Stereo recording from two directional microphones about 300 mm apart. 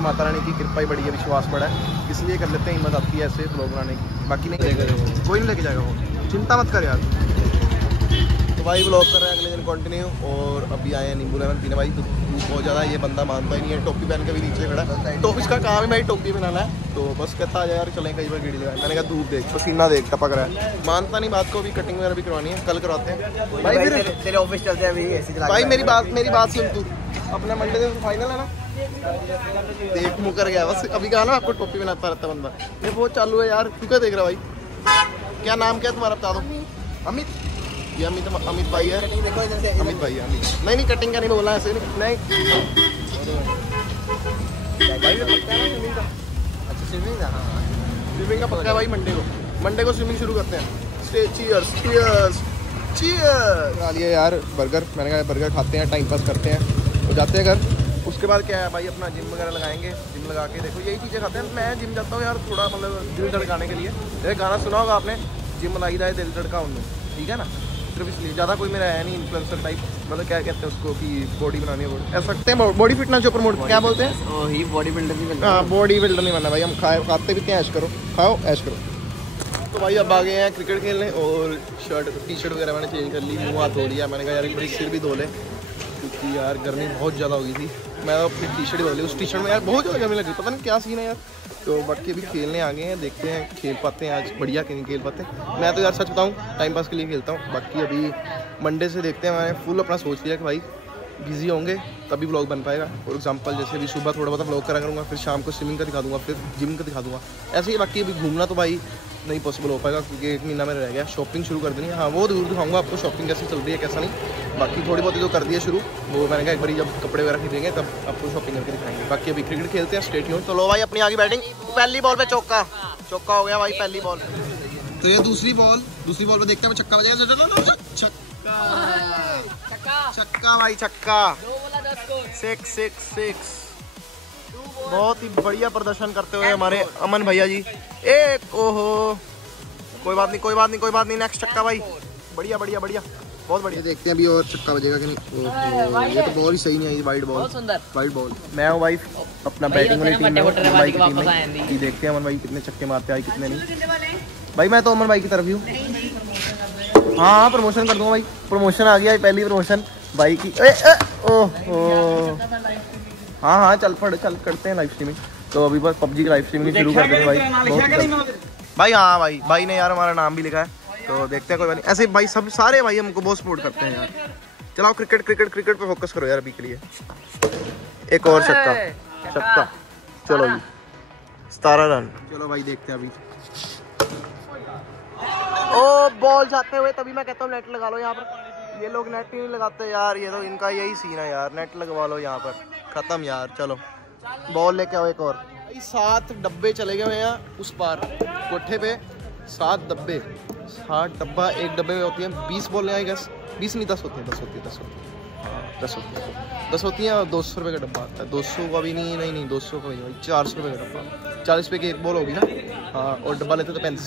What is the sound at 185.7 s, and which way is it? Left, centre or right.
A man's voice, centre.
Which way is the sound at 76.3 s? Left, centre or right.
Centre.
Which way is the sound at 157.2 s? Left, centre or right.
Centre.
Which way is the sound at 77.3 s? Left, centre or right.
Right.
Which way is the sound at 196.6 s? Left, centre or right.
Centre.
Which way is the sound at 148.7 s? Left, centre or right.
Centre.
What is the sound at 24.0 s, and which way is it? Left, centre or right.
Speech, centre.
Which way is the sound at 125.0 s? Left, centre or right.
Left.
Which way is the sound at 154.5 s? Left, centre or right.
Centre.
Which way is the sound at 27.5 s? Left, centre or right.
Centre.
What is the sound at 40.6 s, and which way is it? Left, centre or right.
Speech, centre.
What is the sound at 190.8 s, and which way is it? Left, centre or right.
Speech, centre.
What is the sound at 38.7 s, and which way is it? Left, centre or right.
Speech, centre.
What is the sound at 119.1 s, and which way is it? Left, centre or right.
Speech, centre.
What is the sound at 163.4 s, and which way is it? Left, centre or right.
Speech, centre.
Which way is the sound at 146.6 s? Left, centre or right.
Centre.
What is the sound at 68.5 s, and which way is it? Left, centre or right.
Speech, centre.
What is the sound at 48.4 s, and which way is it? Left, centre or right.
Speech, centre.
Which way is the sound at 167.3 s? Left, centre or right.
Centre.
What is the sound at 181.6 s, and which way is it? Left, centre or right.
A man's voice, centre.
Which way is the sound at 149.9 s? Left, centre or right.
Right.